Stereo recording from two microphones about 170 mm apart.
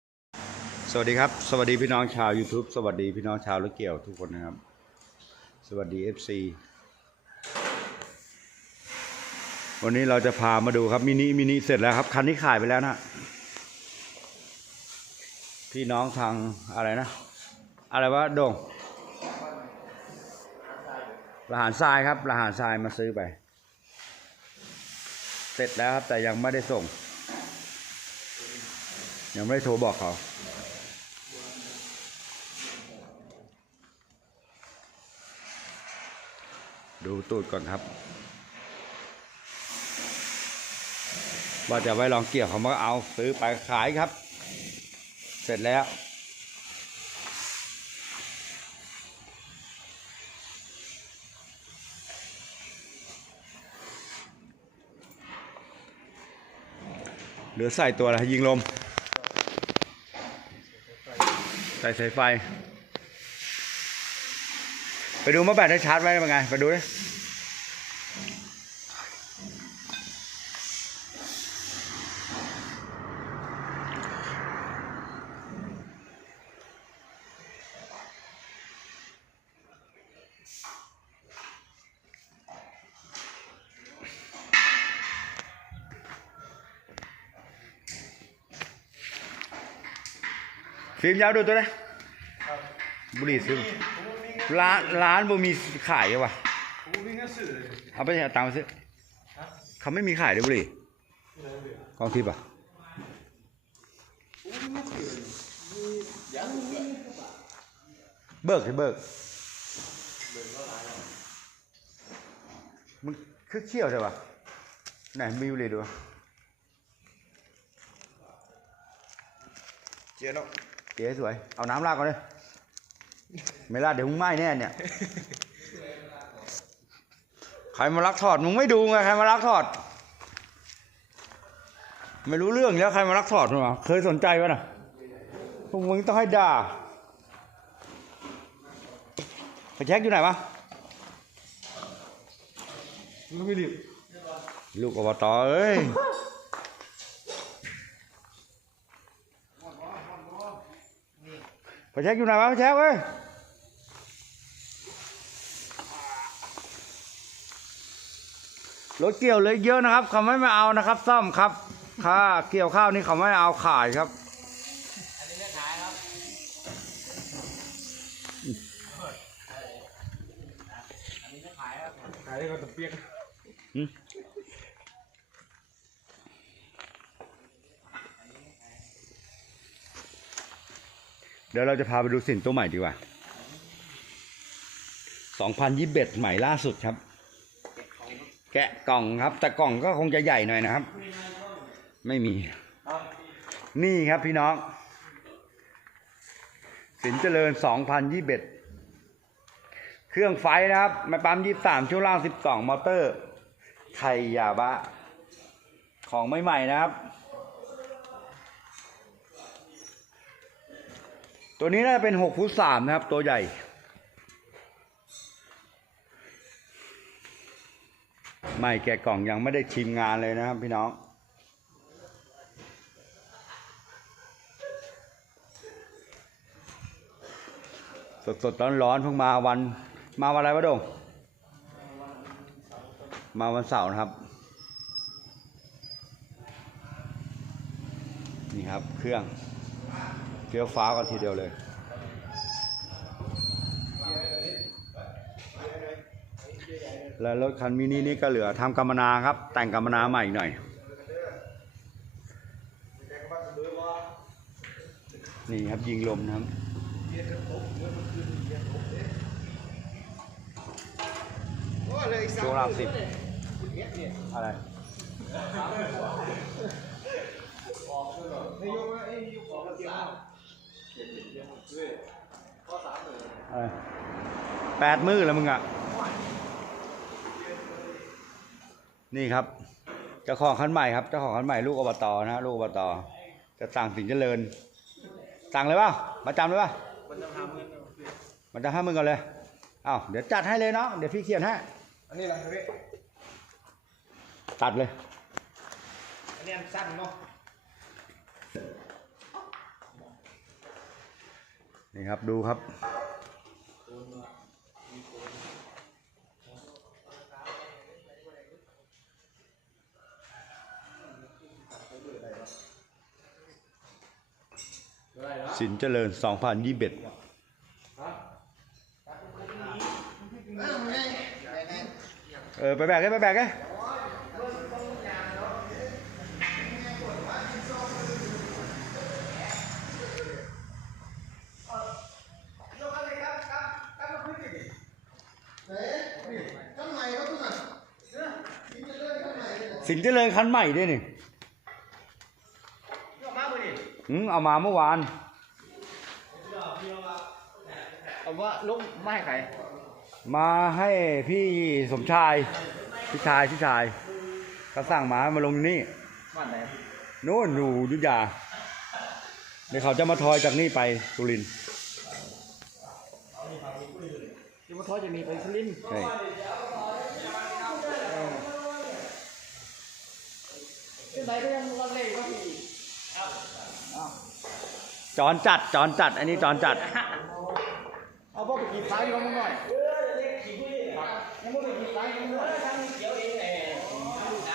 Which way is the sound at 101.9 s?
20° right (ahead or behind).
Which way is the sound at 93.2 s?
25° left (ahead or behind).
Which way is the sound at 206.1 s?
15° left (ahead or behind).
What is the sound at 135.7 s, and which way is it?
Speech, 15° right (ahead or behind).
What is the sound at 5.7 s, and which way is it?
Speech, centre (ahead or behind).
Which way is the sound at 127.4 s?
10° left (ahead or behind).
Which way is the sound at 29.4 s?
15° left (ahead or behind).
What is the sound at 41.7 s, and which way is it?
Speech, 5° left (ahead or behind).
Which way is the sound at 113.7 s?
Centre (ahead or behind).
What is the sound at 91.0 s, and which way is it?
Speech, 25° left (ahead or behind).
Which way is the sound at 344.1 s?
10° left (ahead or behind).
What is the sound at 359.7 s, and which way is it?
Speech, 30° left (ahead or behind).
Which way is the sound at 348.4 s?
40° left (ahead or behind).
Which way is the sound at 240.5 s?
5° right (ahead or behind).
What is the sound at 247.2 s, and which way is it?
A man's voice, 10° right (ahead or behind).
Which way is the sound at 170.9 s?
35° left (ahead or behind).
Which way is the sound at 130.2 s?
10° left (ahead or behind).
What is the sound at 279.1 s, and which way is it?
Speech, 5° right (ahead or behind).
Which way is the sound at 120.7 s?
20° left (ahead or behind).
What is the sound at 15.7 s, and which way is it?
Speech, centre (ahead or behind).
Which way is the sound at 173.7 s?
30° left (ahead or behind).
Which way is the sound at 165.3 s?
20° right (ahead or behind).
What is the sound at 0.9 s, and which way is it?
Speech, centre (ahead or behind).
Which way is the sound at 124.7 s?
40° left (ahead or behind).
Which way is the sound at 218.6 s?
15° left (ahead or behind).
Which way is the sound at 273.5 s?
15° right (ahead or behind).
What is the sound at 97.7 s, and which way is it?
Speech, 25° left (ahead or behind).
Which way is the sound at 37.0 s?
Centre (ahead or behind).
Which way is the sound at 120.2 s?
35° left (ahead or behind).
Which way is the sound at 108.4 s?
15° left (ahead or behind).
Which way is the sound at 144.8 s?
20° right (ahead or behind).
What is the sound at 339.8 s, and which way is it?
Speech, 20° left (ahead or behind).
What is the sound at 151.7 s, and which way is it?
A man's voice, 10° right (ahead or behind).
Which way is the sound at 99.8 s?
15° left (ahead or behind).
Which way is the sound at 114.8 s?
10° left (ahead or behind).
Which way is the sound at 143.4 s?
75° right (ahead or behind).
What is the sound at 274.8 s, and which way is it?
Speech, 5° right (ahead or behind).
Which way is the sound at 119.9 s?
20° left (ahead or behind).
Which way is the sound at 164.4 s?
15° left (ahead or behind).